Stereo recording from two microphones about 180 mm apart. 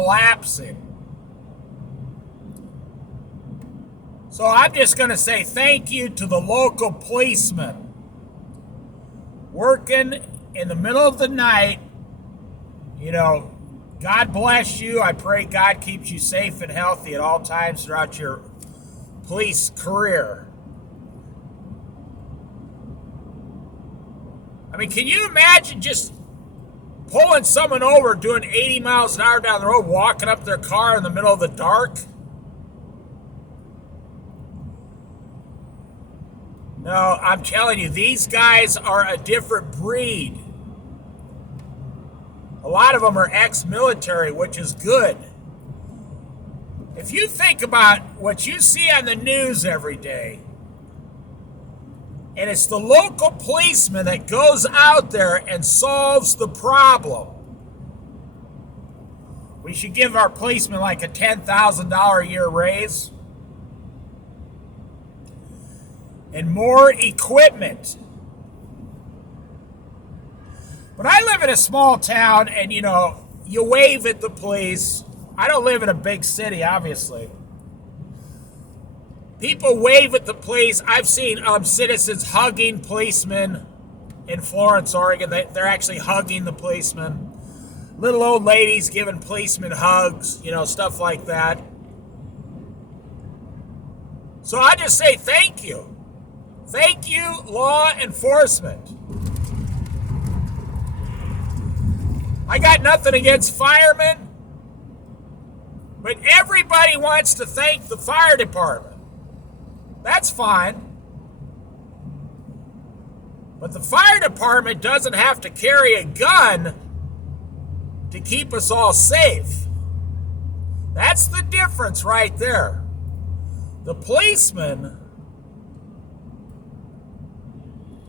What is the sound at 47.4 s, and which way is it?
Speech, 20° left (ahead or behind).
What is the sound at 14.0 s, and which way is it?
A man's voice, 20° left (ahead or behind).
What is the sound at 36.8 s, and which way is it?
A man's voice, 15° left (ahead or behind).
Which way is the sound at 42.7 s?
15° left (ahead or behind).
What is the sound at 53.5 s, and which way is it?
A man's voice, 15° left (ahead or behind).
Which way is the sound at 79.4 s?
15° left (ahead or behind).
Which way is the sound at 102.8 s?
15° left (ahead or behind).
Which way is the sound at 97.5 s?
15° left (ahead or behind).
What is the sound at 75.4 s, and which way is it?
Speech, 15° left (ahead or behind).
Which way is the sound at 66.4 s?
20° left (ahead or behind).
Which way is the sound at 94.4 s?
15° left (ahead or behind).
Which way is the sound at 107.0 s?
15° left (ahead or behind).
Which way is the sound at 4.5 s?
20° left (ahead or behind).